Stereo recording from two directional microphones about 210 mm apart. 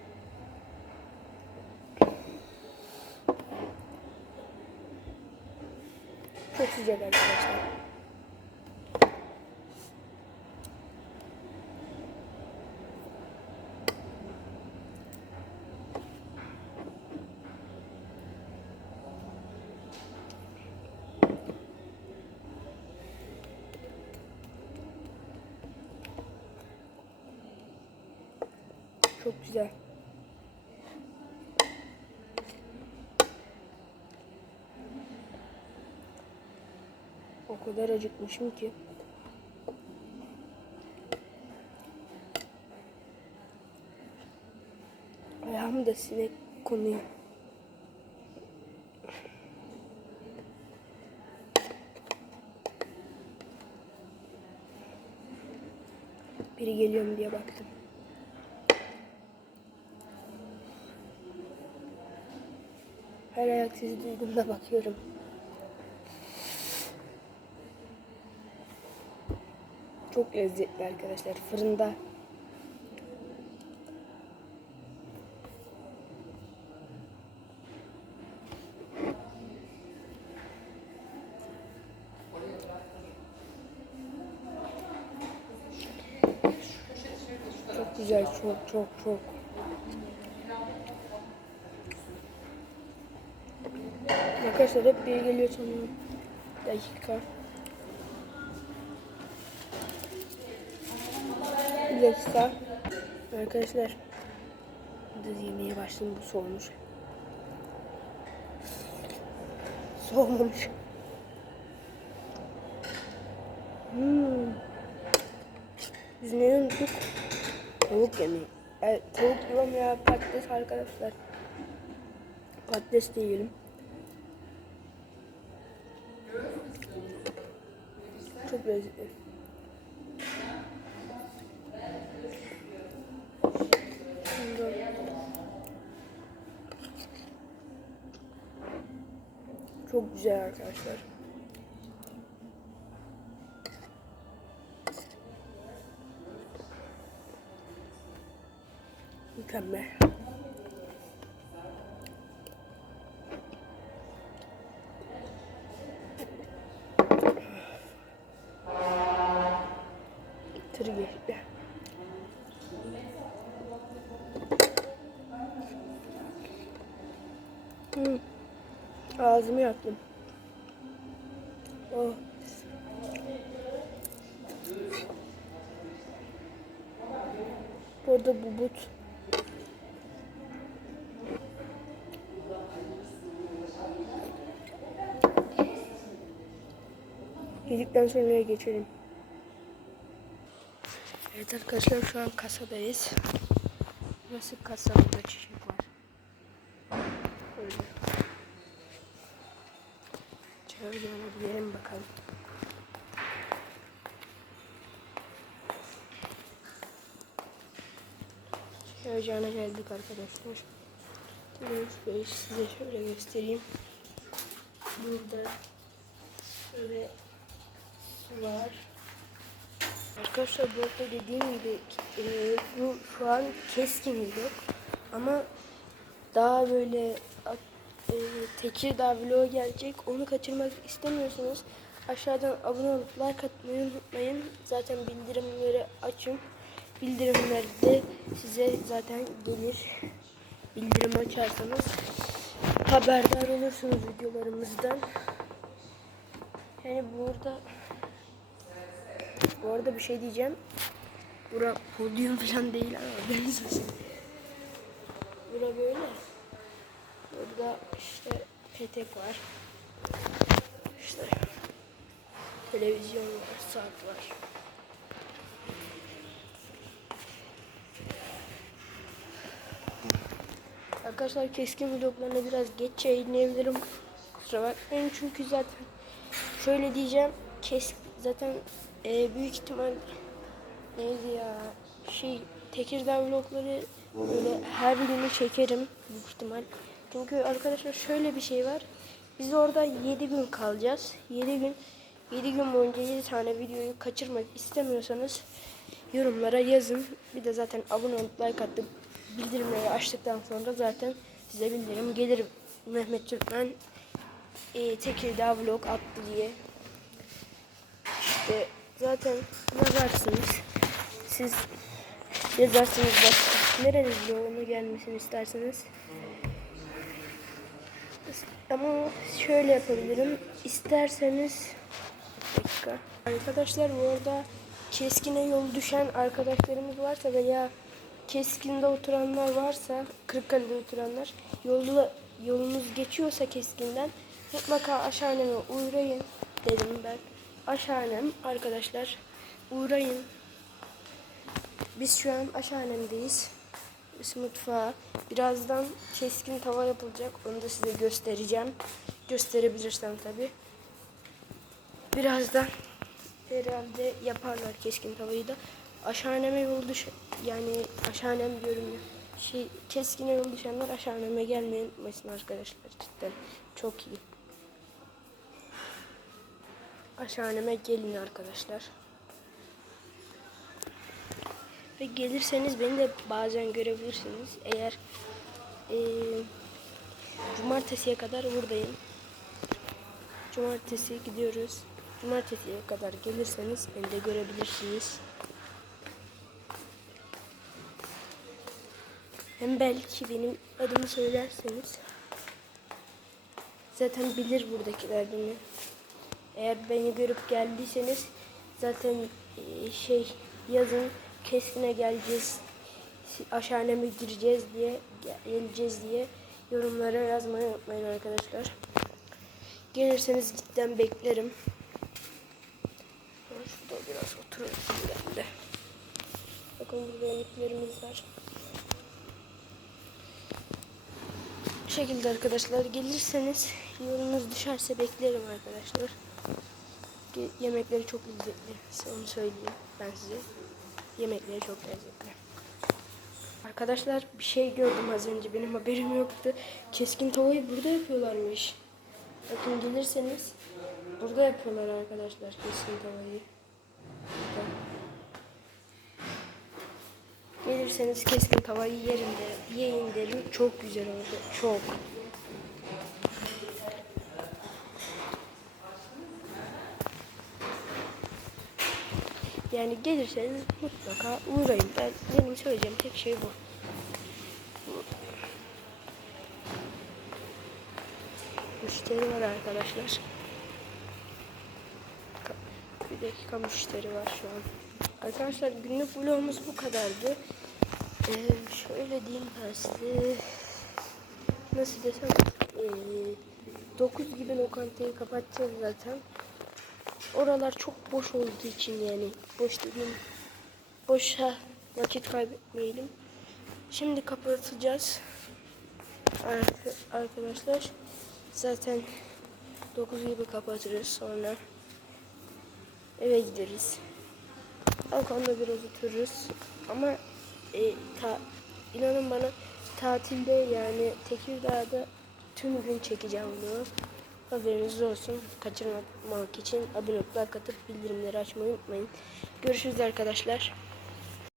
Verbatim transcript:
Çok sıcak arkadaşlar. Çok güzel. O kadar acıkmışım ki. Ayağım da sinek konuyor. Biri geliyor mu diye baktım. Her ayak sesi duyduğumda bakıyorum. Çok lezzetli arkadaşlar. Fırında çok güzel. Çok çok çok. Arkadaşlar hep biri geliyor sanıyorum. Dakika. Bir dakika. Arkadaşlar. Hadi yemeğe başladım. Bu soğumuş. Soğumamış. Hmm. Biz ne unuttuk? Tavuk yemeği. Evet, tavuk yiyorum ya, patates arkadaşlar. Patates de yiyelim. Çok lezzetli. Çok güzel arkadaşlar. Mükemmel. Tır geçti. Hmm. Ağzımı yaktım. Oh. Burada bu but. Yedikten sonra geçelim. Evet arkadaşlar, şu an kasadayız. Burası kasa, burada çiçek var. Böyle. Şöyle bir gidelim bakalım. Çay ocağına geldik arkadaşlar. Şöyle size şöyle göstereyim. Burada şöyle su var. Arkadaşlar burada dediğim gibi e, bu şu an keskin yok ama daha böyle e, Tekirdağ vlogu gelecek. Onu kaçırmak istemiyorsanız aşağıdan abone olup like atmayı unutmayın. Zaten bildirimleri açın. Bildirimler de size zaten gelir. Bildirim açarsanız haberdar olursunuz videolarımızdan. Yani burada bu arada bir şey diyeceğim. Bura podyum falan değil ama haberiniz olsun. Bura böyle. Burada işte petek var. İşte Televizyon var, saat var. Arkadaşlar keskin vloglarına biraz geç yayınlayabilirim. Kusura bakmayın çünkü zaten şöyle diyeceğim. Kes zaten e, büyük ihtimal neydi ya şey Tekirdağ vlogları böyle her günü çekerim büyük ihtimal. Çünkü arkadaşlar şöyle bir şey var. Biz orada yedi gün kalacağız. yedi gün yedi gün boyunca yedi tane videoyu kaçırmak istemiyorsanız yorumlara yazın. Bir de zaten abone olup like atıp bildirimleri açtıktan sonra zaten size bildirim gelir. Mehmet Türkmen e, Tekirdağ vlog attı diye. İşte zaten yazarsınız. Siz yazarsınız başka nereniz vlogunu gelmesini isterseniz. Ama şöyle yapabilirim. İsterseniz dakika. Arkadaşlar bu arada Keskin'e yol düşen arkadaşlarımız varsa veya Keskin'de oturanlar varsa, Kırıkkale'de oturanlar, yolu, yolunuz geçiyorsa Keskin'den mutlaka Aşhane'me uğrayın dedim ben. Aşhanem arkadaşlar, uğrayın. Biz şu an Aşhanem'deyiz. Biz mutfağa. Birazdan keskin tava yapılacak. Onu da size göstereceğim. Gösterebilirsem tabi. Birazdan herhalde yaparlar keskin tavayı da. Aşhaneme yol düş yani Aşhanem diyorum ya. Şey keskine yol düşenler Aşhaneme gelmeyi unutmasın arkadaşlar, cidden çok iyi. Aşhaneme gelin arkadaşlar. Ve gelirseniz beni de bazen görebilirsiniz. Eğer e, cumartesiye kadar buradayım. Cumartesi gidiyoruz. Cumartesiye kadar gelirseniz beni de görebilirsiniz. Hem belki benim adımı söylerseniz zaten bilir buradakiler beni. Eğer beni görüp geldiyseniz zaten e, şey yazın. Keskin'e geleceğiz, Aşhane'me gireceğiz diye, geleceğiz diye yorumlara yazmayı unutmayın arkadaşlar. Gelirseniz cidden beklerim. Şurada biraz oturuyoruz şimdi. Bakın burada yemeklerimiz var. Bu şekilde arkadaşlar, gelirseniz yolunuz düşerse beklerim arkadaşlar. Yemekleri çok lezzetli, onu söyleyeyim ben size. Yemekleri çok lezzetli. Arkadaşlar bir şey gördüm az önce, benim haberim yoktu. Keskin tavayı burada yapıyorlarmış. Bakın gelirseniz burada yapıyorlar arkadaşlar keskin tavayı. Burada. Gelirseniz keskin tavayı yerin de, yiyin derim. Çok güzel oldu. Çok. Yani gelirseniz mutlaka uğrayın. Ben, benim söyleyeceğim tek şey bu. Müşteri var arkadaşlar. Bir dakika, müşteri var şu an. Arkadaşlar günlük vlogumuz bu kadardı. Ee, şöyle diyeyim ben size. Nasıl desem. Ee, dokuz gibi lokantayı kapatacağız zaten. Oralar çok boş olduğu için, yani boş dedim, boşa vakit kaybetmeyelim. Şimdi kapatacağız arkadaşlar. Zaten dokuz gibi kapatırız, sonra eve gideriz. Balkonda biraz otururuz. Ama e, ta, inanın bana tatilde, yani Tekirdağ'da tüm gün çekeceğim bunu. Haberiniz olsun. Kaçırmamak için abone olup like atıp bildirimleri açmayı unutmayın. Görüşürüz arkadaşlar.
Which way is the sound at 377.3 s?
15° left (ahead or behind).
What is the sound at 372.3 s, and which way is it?
A woman's voice, 15° left (ahead or behind).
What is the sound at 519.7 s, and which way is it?
Speech, 5° right (ahead or behind).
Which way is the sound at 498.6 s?
Centre (ahead or behind).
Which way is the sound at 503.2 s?
5° left (ahead or behind).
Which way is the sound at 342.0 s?
15° left (ahead or behind).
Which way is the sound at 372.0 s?
5° left (ahead or behind).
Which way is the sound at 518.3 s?
Centre (ahead or behind).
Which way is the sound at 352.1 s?
5° left (ahead or behind).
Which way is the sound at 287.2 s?
5° right (ahead or behind).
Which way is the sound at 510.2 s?
15° left (ahead or behind).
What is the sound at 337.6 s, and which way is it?
Speech, 10° left (ahead or behind).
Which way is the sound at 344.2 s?
5° right (ahead or behind).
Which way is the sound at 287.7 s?
5° left (ahead or behind).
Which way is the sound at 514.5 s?
Centre (ahead or behind).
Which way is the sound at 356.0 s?
Centre (ahead or behind).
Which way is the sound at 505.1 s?
5° left (ahead or behind).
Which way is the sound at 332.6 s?
5° right (ahead or behind).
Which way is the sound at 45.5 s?
5° left (ahead or behind).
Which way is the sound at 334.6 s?
5° right (ahead or behind).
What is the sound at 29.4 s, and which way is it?
Speech, 10° left (ahead or behind).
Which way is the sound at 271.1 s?
5° left (ahead or behind).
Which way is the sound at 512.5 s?
Centre (ahead or behind).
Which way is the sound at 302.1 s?
5° left (ahead or behind).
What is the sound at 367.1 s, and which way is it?
A woman's voice, centre (ahead or behind).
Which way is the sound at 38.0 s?
50° left (ahead or behind).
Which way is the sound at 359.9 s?
Centre (ahead or behind).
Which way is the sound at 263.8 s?
45° right (ahead or behind).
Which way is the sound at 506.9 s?
5° left (ahead or behind).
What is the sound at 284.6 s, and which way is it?
A woman's voice, 5° left (ahead or behind).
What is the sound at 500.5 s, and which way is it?
Speech, 5° left (ahead or behind).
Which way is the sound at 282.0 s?
10° right (ahead or behind).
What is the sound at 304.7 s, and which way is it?
A woman's voice, centre (ahead or behind).